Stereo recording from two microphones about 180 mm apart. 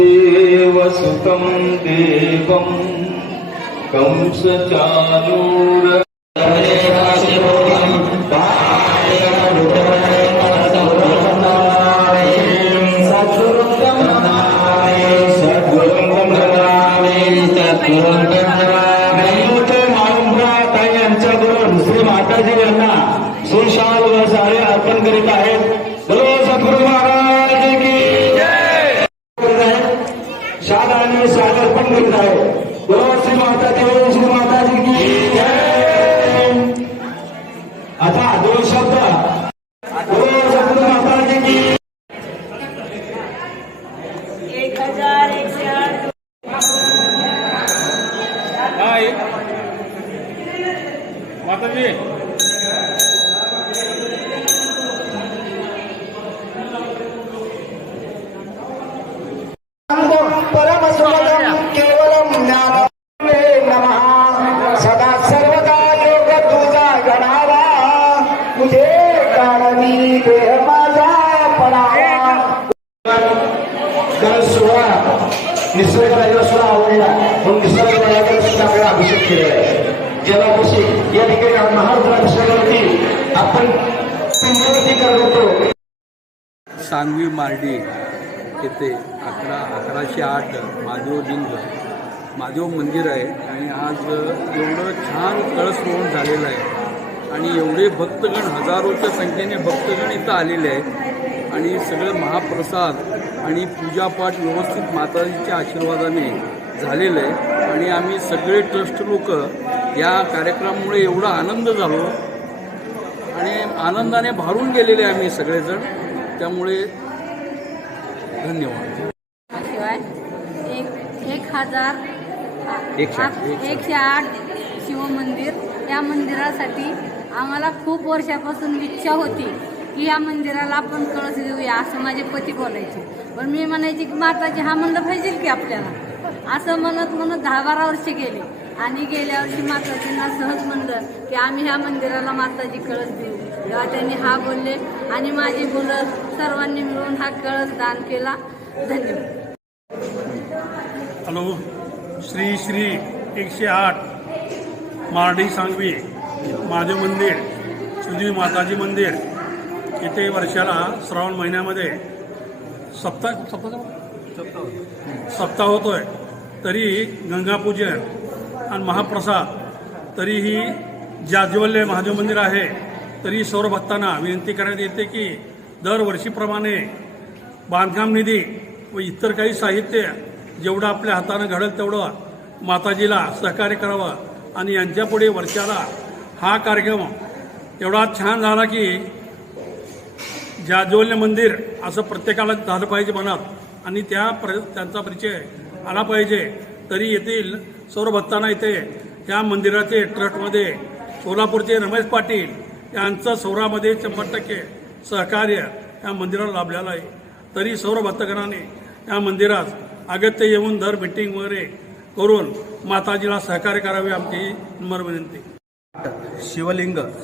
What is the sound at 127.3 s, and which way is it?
A woman's voice, centre (ahead or behind).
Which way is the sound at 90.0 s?
Centre (ahead or behind).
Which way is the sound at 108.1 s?
Centre (ahead or behind).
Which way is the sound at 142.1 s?
Centre (ahead or behind).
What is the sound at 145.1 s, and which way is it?
A woman's voice, centre (ahead or behind).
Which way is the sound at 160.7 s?
Centre (ahead or behind).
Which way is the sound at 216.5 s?
Centre (ahead or behind).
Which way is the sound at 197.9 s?
15° left (ahead or behind).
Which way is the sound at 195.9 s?
Centre (ahead or behind).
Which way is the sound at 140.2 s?
15° left (ahead or behind).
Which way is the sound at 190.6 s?
Centre (ahead or behind).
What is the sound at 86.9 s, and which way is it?
Speech, centre (ahead or behind).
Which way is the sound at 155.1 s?
Centre (ahead or behind).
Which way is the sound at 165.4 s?
Centre (ahead or behind).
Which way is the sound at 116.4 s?
Centre (ahead or behind).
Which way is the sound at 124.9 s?
Centre (ahead or behind).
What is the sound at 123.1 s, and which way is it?
A woman's voice, centre (ahead or behind).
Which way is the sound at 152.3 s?
Centre (ahead or behind).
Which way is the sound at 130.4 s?
Centre (ahead or behind).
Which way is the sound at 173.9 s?
Centre (ahead or behind).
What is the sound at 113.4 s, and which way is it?
A woman's voice, centre (ahead or behind).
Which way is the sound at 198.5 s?
Centre (ahead or behind).